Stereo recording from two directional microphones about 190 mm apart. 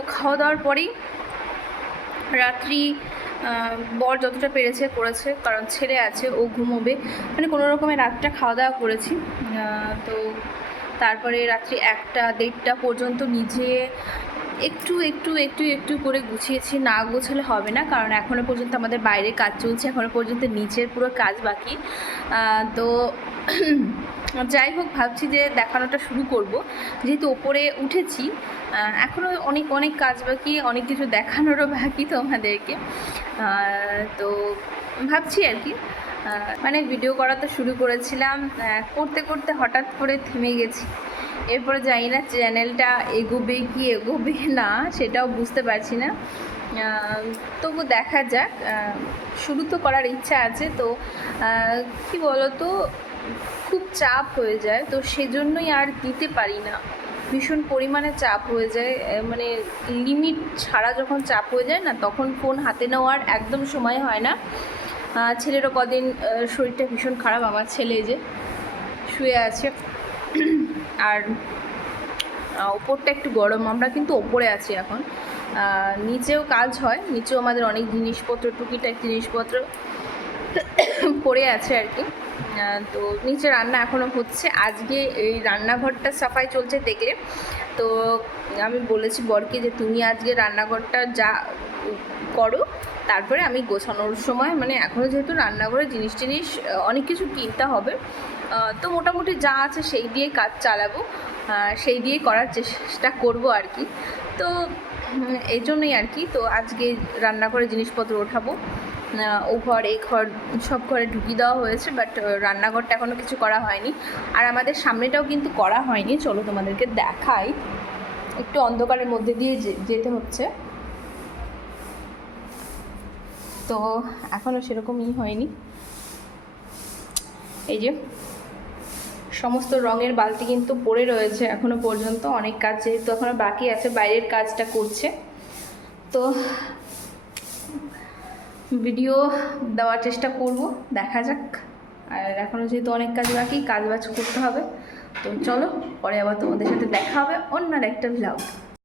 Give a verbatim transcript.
খাওয়া দাওয়ার পরেই রাত্রি বর যতটা পেরেছে করেছে, কারণ ছেলে আছে, ও ঘুমোবে, মানে কোনো রকমের রাতটা খাওয়া দাওয়া করেছি। তো তারপরে রাত্রি একটা দেড়টা পর্যন্ত নিজে একটু একটু একটু একটু করে গুছিয়েছি। না গোছালে হবে না, কারণ এখনও পর্যন্ত আমাদের বাইরে কাজ চলছে, এখনও পর্যন্ত নিচের পুরো কাজ বাকি। তো যাই হোক, ভাবছি যে দেখানোটা শুরু করব, যেহেতু ওপরে উঠেছি, এখনও অনেক অনেক কাজ বাকি, অনেক কিছু দেখানোরও বাকি তোমাদেরকে। তো ভাবছি আর কি, মানে ভিডিও করা তো শুরু করেছিলাম, করতে করতে হঠাৎ করে থেমে গেছি। এরপরে জানি না চ্যানেলটা এগোবে কি এগোবে না, সেটাও বুঝতে পারছি না। তবু দেখা যাক, শুরু তো করার ইচ্ছা আছে। তো কি বলো তো, খুব চাপ হয়ে যায়, তো সেজন্যই আর দিতে পারি না। ভীষণ পরিমাণে চাপ হয়ে যায়, মানে লিমিট ছাড়া যখন চাপ হয়ে যায় না, তখন ফোন হাতে নেওয়ার একদম সময় হয় না। ছেলেরও কদিন শরীরটা ভীষণ খারাপ, আমার ছেলে যে শুয়ে আছে, আর ওপরটা একটু গরম। আমরা কিন্তু ওপরে আছি এখন, নিচেও কাজ হয়, নিচেও আমাদের অনেক জিনিসপত্র, টুকিটাক জিনিসপত্র পড়ে আছে আর কি। তো নিচে রান্না এখনও হচ্ছে, আজকে এই রান্নাঘরটা সাফাই চলছে দেখলে। তো আমি বলেছি বরকে যে তুমি আজকে রান্নাঘরটা যা করো, তারপরে আমি গোছানোর সময়, মানে এখনও যেহেতু রান্নাঘরে জিনিস টিনিস অনেক কিছু কিনতে হবে, তো মোটামুটি যা আছে সেই দিয়ে কাজ চালাবো, সেই দিয়ে করার চেষ্টা করব আর কি। তো এই জন্যই আর কি। তো আজকে রান্নাঘরে জিনিসপত্র ওঠাবো, ও ঘর এই ঘর সব ঘরে ঢুকিয়ে দেওয়া হয়েছে, বাট রান্নাঘরটা এখনও কিছু করা হয়নি। আর আমাদের সামনেটাও কিন্তু করা হয়নি, চলো তোমাদেরকে দেখাই। একটু অন্ধকারের মধ্যে দিয়ে যেতে হচ্ছে, তো এখনও সেরকমই হয়নি। এই যে সমস্ত রঙের বালতি কিন্তু পড়ে রয়েছে এখনও পর্যন্ত, অনেক কাজ যেহেতু এখনও বাকি আছে, বাইরের কাজটা করছে। তো ভিডিও দেওয়ার চেষ্টা করব, দেখা যাক। আর এখনও যেহেতু অনেক কাজ বাকি, কাজ বাজ করতে হবে। তো চলো, পরে আবার তোমাদের সাথে দেখা হবে অন্য একটা ভ্লগ।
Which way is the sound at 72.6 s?
20° left (ahead or behind).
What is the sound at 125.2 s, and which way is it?
A woman's voice, 35° left (ahead or behind).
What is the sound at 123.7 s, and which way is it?
Speech, 20° left (ahead or behind).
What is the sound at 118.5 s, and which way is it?
Speech, 20° left (ahead or behind).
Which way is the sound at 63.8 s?
25° left (ahead or behind).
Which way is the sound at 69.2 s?
20° left (ahead or behind).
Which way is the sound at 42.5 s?
20° left (ahead or behind).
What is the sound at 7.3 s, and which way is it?
A woman's voice, 15° left (ahead or behind).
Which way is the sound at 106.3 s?
20° left (ahead or behind).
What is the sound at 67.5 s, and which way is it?
A woman's voice, 35° left (ahead or behind).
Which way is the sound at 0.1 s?
15° left (ahead or behind).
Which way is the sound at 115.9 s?
30° left (ahead or behind).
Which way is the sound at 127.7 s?
25° left (ahead or behind).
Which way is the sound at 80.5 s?
15° left (ahead or behind).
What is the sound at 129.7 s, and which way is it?
A woman's voice, 15° left (ahead or behind).